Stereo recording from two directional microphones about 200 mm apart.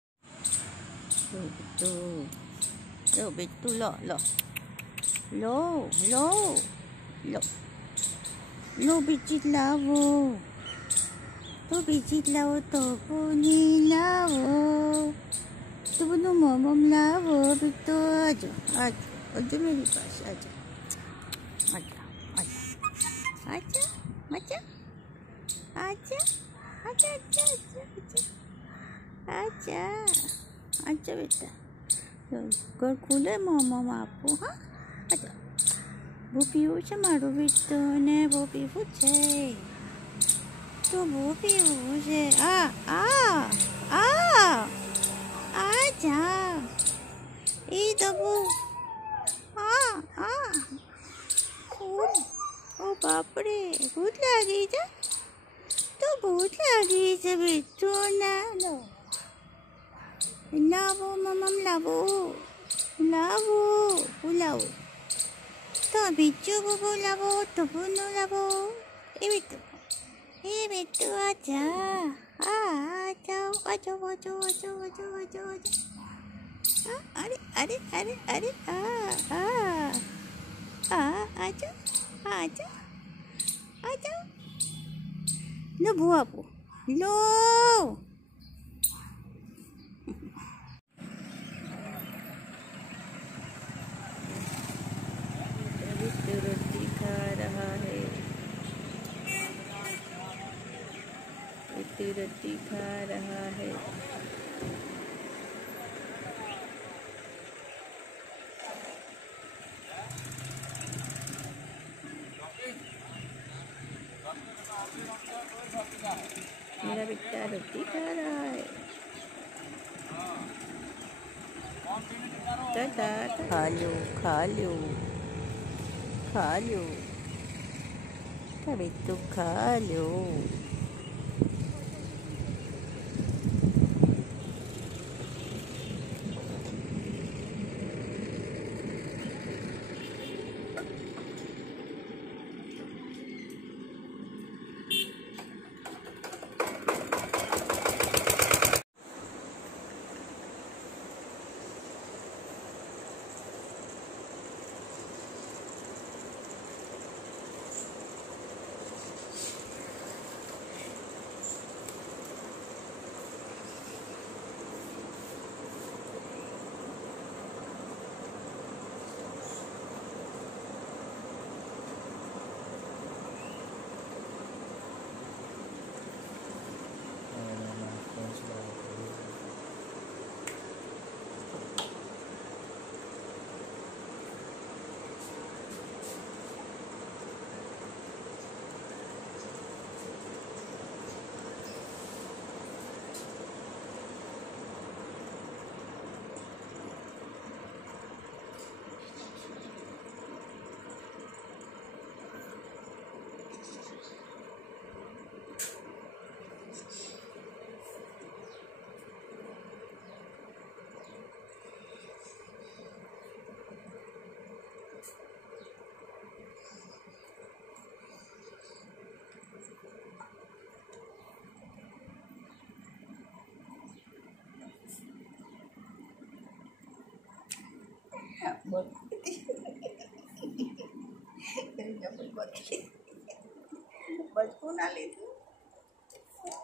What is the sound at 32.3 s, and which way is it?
Speech, 5° right (ahead or behind).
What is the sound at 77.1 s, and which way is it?
Speech, centre (ahead or behind).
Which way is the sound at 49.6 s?
Centre (ahead or behind).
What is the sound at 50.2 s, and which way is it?
Speech, centre (ahead or behind).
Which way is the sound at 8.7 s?
10° left (ahead or behind).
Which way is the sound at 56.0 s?
5° left (ahead or behind).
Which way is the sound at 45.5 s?
Centre (ahead or behind).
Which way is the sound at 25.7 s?
10° right (ahead or behind).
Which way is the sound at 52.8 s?
Centre (ahead or behind).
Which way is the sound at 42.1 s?
5° left (ahead or behind).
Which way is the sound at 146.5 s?
15° right (ahead or behind).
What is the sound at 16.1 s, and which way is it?
Speech, 20° left (ahead or behind).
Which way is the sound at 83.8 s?
Centre (ahead or behind).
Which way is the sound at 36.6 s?
5° right (ahead or behind).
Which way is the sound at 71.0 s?
Centre (ahead or behind).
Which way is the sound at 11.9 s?
10° left (ahead or behind).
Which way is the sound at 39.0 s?
15° right (ahead or behind).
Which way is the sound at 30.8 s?
10° right (ahead or behind).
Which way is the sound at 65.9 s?
Centre (ahead or behind).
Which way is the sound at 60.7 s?
10° left (ahead or behind).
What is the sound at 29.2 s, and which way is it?
Speech, 5° right (ahead or behind).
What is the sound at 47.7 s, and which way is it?
Speech, centre (ahead or behind).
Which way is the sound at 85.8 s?
5° left (ahead or behind).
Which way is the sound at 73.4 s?
Centre (ahead or behind).